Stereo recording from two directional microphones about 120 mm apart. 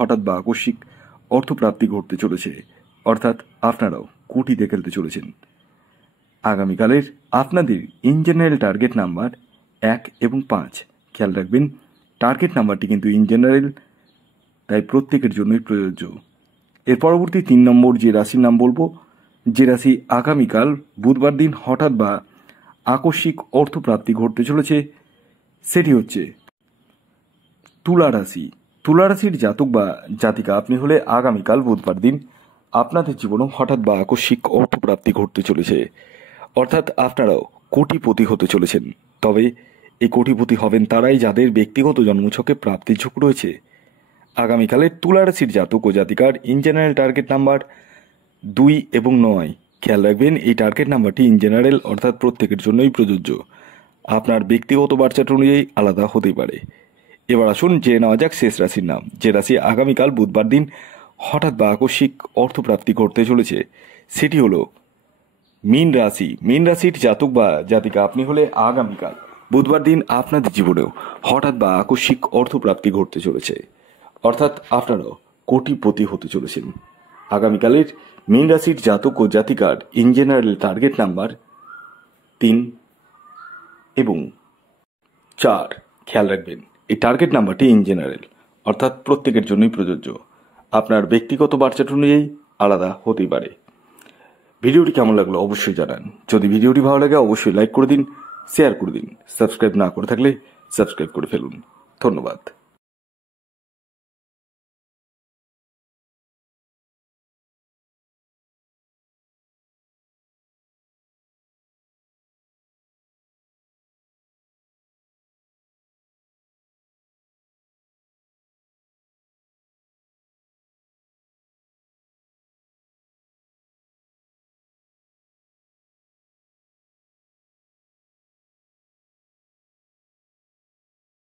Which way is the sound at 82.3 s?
25° right (ahead or behind).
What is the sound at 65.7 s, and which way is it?
Speech, 90° right.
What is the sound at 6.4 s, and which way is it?
Speech, 25° right (ahead or behind).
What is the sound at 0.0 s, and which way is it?
Speech, 20° right (ahead or behind).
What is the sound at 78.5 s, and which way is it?
Speech, 25° right (ahead or behind).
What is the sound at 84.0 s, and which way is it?
Speech, 25° right (ahead or behind).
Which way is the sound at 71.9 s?
90° right.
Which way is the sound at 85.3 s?
15° right (ahead or behind).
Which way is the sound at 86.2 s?
Centre (ahead or behind).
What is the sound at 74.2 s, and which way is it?
Speech, 50° right (ahead or behind).